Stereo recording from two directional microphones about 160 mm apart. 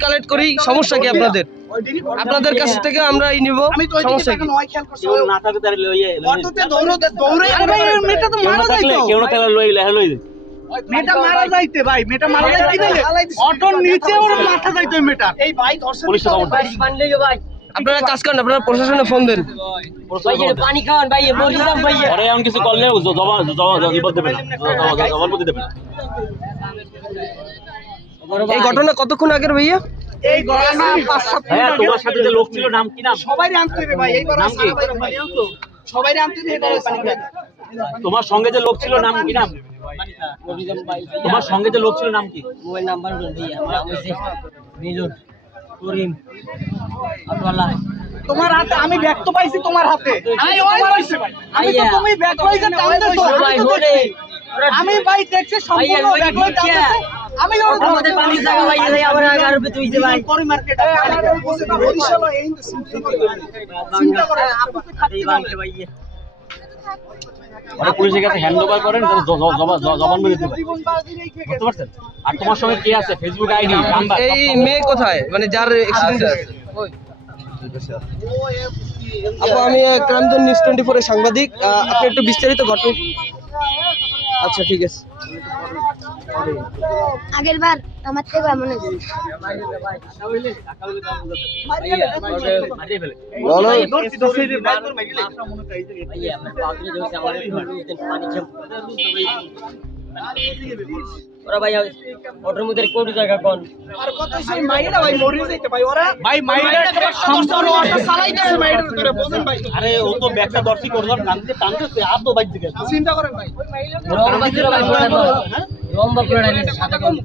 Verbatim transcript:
Collect করি, সমস্যা কি আপনাদের? আপনাদের কাছ থেকে আমরা এই নিব, সমস্যা কি? না থাকে তারে লইয়ে অটোতে দৌড়তে দৌড়ে আরে ভাই মেটা তো মারা যাইতো, কেউ না তাহলে লইলে লই মেটা মারা যাইতে ভাই, মেটা মারা যাইতে অটোর নিচে ওর মাথা যাইতো মেটা। এই ভাই ধরছে পুলিশ খবর বানলেই ভাই। আপনারা কাজ করেন, আপনারা প্রশাসনে ফোন দেন ভাই, যে পানি খাওয়ান ভাই, মরে যান ভাই। আরে এমন কিছু করলে জবাব জবাব বিপদ দেবে না, জবাব দেবে না। এই ঘটনা কতক্ষণ আগের ভাইয়া? এই ঘটনা পাঁচ সাত দিন আগে। তোমার সাথে যে লোক ছিল নাম কি? নাম সবাইরে আনতে হবে ভাই, এইবার নাম কি? সবাইরে আনতে হবে, এবারে পানি খান। তোমার সঙ্গে যে লোক ছিল নাম কি? নাম তোমার সঙ্গে যে লোক ছিল নাম কি? মোবাইল নাম্বার বল ভাইয়া। নাম হইছে মিলন করিম আব্দুল্লাহ। তোমার হাতে আমি ব্যাগ তো পাইছি, তোমার হাতে আই ওই হইছে ভাই। আমি তো তুমি ব্যাগ লইতে টানতেছো ভাই, হরে আমি ভাই দেখছি সম্পূর্ণ ব্যাগ লইতে টানতেছে। আমি ওর মধ্যে পানি জায়গা ভাই, এই আবার আগার উপরে তুইছে ভাই করি মার্কেট বরিশাল এই চিন্তা করে আপনি খাতি বানকে ভাই। আরে পুলিশের কাছে হ্যান্ড ওভার করেন, জবান মেরে দিবেন, বুঝতে পারছেন? আর তোমার সঙ্গে কে আছে? Facebook ID number. এই মেয়ে কোথায়, মানে যার অ্যাক্সিডেন্ট আছে? ওই আপু আমি ক্রাইমজন নিউজ টোয়েন্টি ফোর এর সাংবাদিক, আপনি একটু বিস্তারিত ঘটনা। আচ্ছা ঠিক আছে। আগের বার আমার থেকে এমন হয়েছে ওরা ভাই ওটার মধ্যে কোন জায়গা কোন আর কত সেই মাইরা ভাই মরে যাইতে ভাই, ওরা ভাই মাইরা সম্পূর্ণ ওটা চালাইতেছে মাইরা করে বুঝেন ভাই। আরে ও তো ব্যাগটা দর্শি করলো, টানতে টানতে আর তো বাইক দিকে চিন্তা করেন ভাই, ওরা বাইক ভাই লম্বা করে ডাইলে সাদা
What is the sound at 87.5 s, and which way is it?
A man's voice, 20° left (ahead or behind).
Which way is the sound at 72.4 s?
20° left (ahead or behind).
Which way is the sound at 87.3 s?
40° left (ahead or behind).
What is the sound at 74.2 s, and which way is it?
Speech, centre (ahead or behind).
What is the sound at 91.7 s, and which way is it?
A man's voice, 20° left (ahead or behind).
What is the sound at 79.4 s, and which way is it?
A man's voice, 40° left (ahead or behind).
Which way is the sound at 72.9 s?
10° left (ahead or behind).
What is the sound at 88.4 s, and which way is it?
Speech, centre (ahead or behind).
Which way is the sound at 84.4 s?
30° left (ahead or behind).